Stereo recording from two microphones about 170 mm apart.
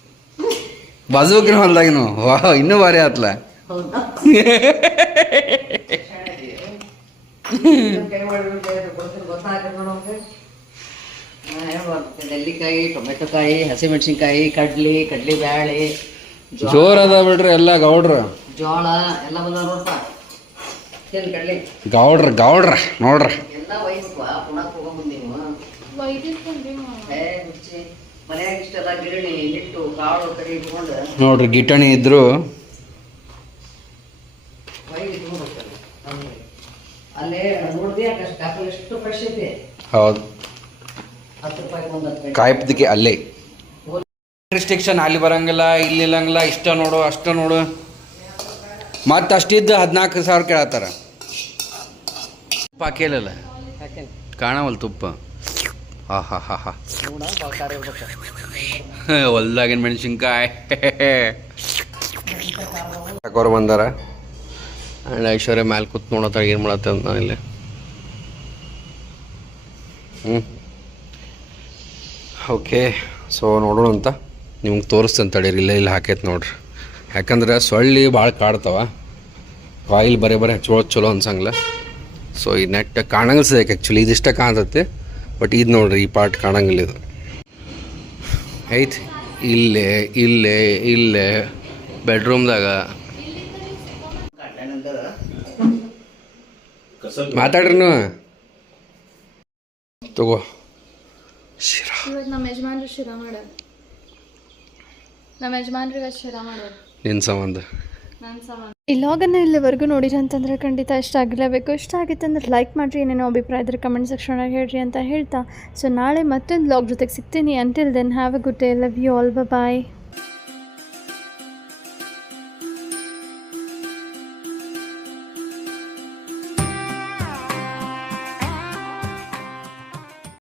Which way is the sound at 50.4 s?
20° left (ahead or behind).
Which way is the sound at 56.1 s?
15° left (ahead or behind).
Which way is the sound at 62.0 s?
25° right (ahead or behind).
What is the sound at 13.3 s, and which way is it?
A woman's voice, 50° right (ahead or behind).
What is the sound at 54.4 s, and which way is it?
Speech, centre (ahead or behind).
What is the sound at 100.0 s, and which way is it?
Speech, 15° left (ahead or behind).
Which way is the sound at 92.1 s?
5° left (ahead or behind).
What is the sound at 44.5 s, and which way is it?
Speech, centre (ahead or behind).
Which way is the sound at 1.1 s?
30° left (ahead or behind).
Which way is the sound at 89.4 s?
20° left (ahead or behind).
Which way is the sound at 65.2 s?
Centre (ahead or behind).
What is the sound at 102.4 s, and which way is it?
A woman's voice, 40° left (ahead or behind).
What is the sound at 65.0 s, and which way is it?
Speech, 10° right (ahead or behind).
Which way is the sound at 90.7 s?
30° left (ahead or behind).